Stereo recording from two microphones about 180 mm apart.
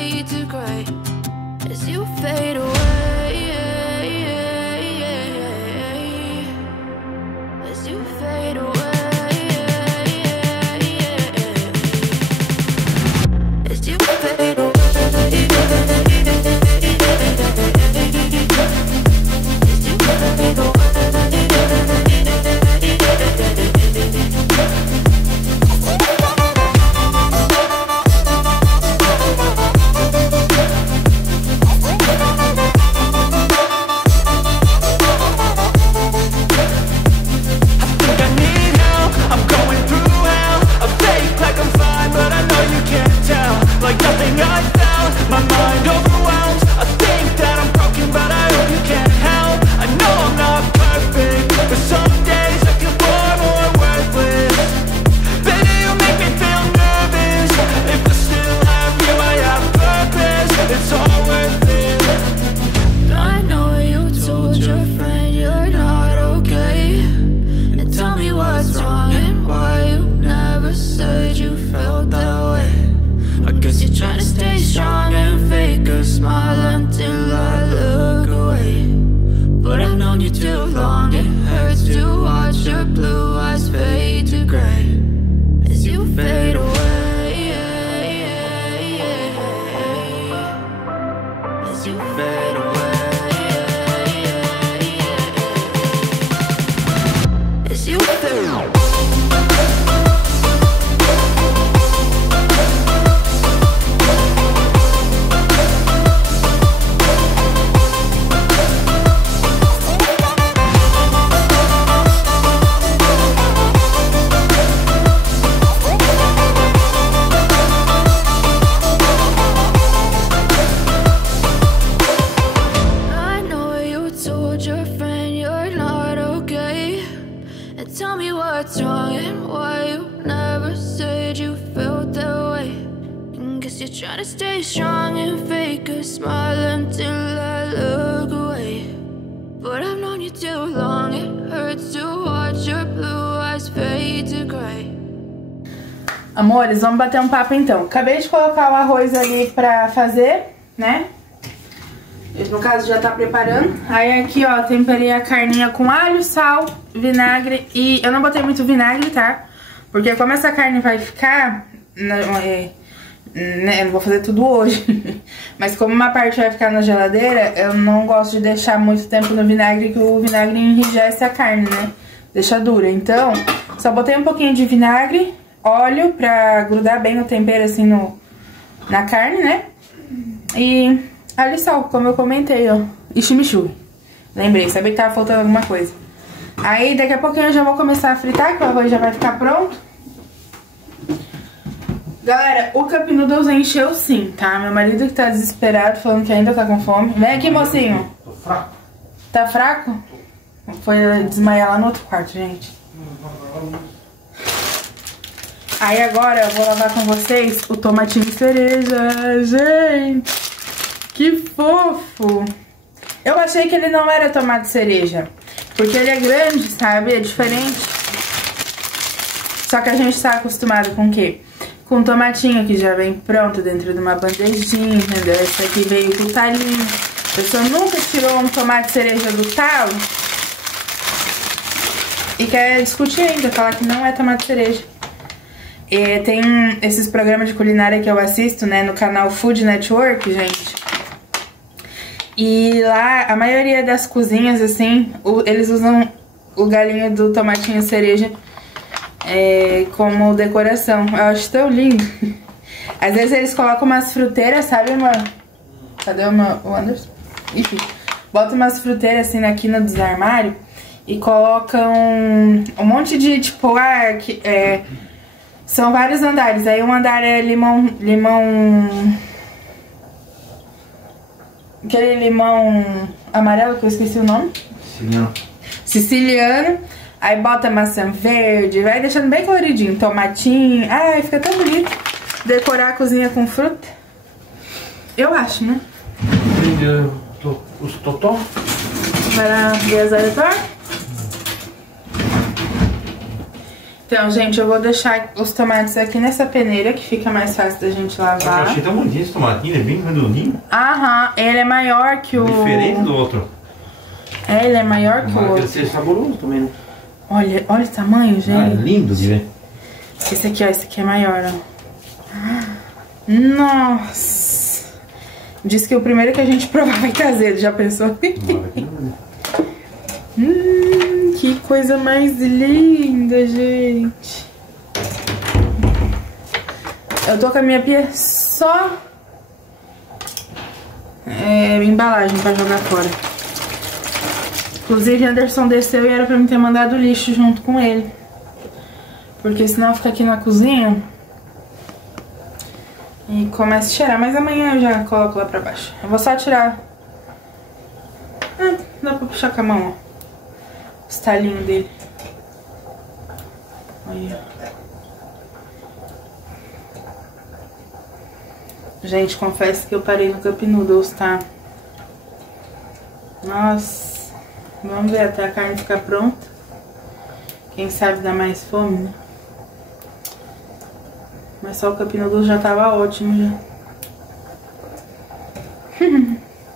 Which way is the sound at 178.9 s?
15° left (ahead or behind).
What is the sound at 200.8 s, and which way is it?
A woman's voice, 20° left (ahead or behind).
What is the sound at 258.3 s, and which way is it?
Speech, 15° left (ahead or behind).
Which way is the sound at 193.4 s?
10° right (ahead or behind).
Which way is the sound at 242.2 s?
5° left (ahead or behind).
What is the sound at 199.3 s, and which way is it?
A woman's voice, 25° left (ahead or behind).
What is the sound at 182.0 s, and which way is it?
Speech, 15° left (ahead or behind).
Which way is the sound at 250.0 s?
Centre (ahead or behind).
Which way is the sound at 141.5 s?
Centre (ahead or behind).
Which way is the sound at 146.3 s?
15° left (ahead or behind).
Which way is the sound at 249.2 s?
Centre (ahead or behind).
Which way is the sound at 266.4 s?
10° left (ahead or behind).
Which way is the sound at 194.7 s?
10° left (ahead or behind).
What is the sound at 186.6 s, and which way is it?
Speech, 15° left (ahead or behind).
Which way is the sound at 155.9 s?
10° left (ahead or behind).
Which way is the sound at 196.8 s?
30° left (ahead or behind).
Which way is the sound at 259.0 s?
10° left (ahead or behind).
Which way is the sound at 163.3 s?
10° left (ahead or behind).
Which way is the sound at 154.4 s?
5° right (ahead or behind).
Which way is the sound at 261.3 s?
10° left (ahead or behind).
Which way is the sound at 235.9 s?
10° left (ahead or behind).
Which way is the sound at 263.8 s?
5° left (ahead or behind).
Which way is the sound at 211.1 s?
10° left (ahead or behind).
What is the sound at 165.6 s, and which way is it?
Speech, 5° left (ahead or behind).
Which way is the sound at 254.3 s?
20° left (ahead or behind).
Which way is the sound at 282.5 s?
15° left (ahead or behind).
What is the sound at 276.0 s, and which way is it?
A woman's voice, centre (ahead or behind).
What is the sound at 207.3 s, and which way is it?
Speech, 15° left (ahead or behind).